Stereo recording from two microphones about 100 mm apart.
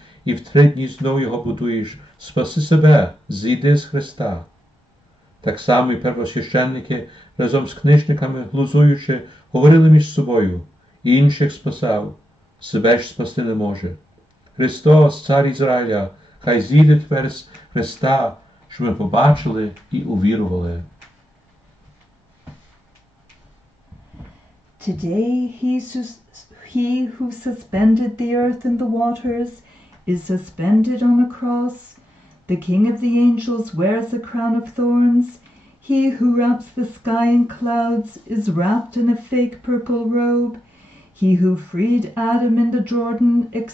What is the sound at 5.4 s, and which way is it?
Speech, 55° right (ahead or behind).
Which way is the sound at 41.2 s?
15° right (ahead or behind).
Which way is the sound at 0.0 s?
55° right (ahead or behind).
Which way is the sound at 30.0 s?
15° right (ahead or behind).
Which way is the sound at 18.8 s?
50° right (ahead or behind).